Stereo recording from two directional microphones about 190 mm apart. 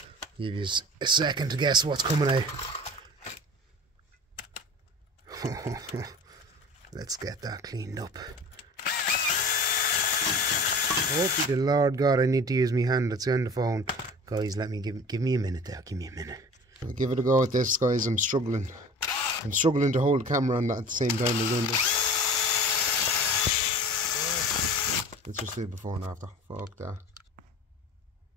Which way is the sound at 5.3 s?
20° right (ahead or behind).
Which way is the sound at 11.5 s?
20° right (ahead or behind).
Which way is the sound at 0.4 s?
25° right (ahead or behind).